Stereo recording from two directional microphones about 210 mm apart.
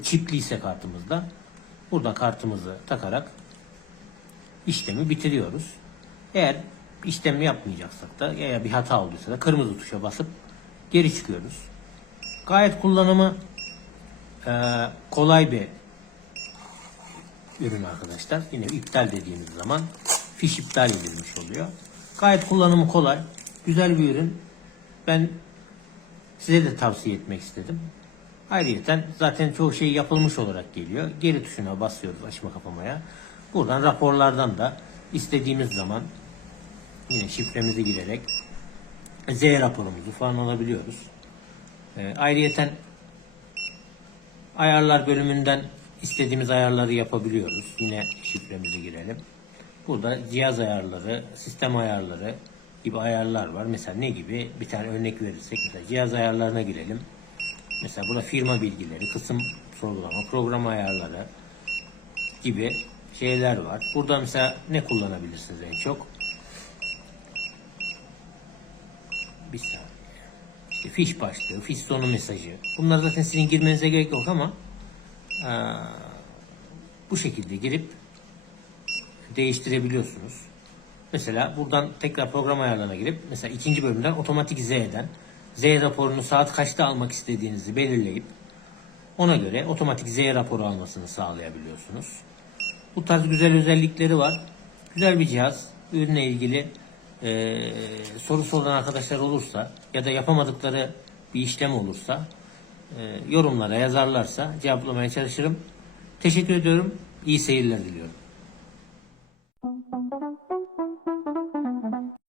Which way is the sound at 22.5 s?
50° left (ahead or behind).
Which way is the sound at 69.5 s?
55° left (ahead or behind).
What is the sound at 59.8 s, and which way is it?
Speech, 45° left (ahead or behind).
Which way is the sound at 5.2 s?
50° left (ahead or behind).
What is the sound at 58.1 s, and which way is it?
Speech, 55° left (ahead or behind).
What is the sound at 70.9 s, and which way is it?
A man's voice, 55° left (ahead or behind).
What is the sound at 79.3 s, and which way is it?
A man's voice, 55° left (ahead or behind).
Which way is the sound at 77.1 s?
55° left (ahead or behind).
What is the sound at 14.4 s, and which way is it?
Speech, 50° left (ahead or behind).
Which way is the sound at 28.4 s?
50° left (ahead or behind).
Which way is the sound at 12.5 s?
50° left (ahead or behind).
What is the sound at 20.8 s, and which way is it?
Speech, 50° left (ahead or behind).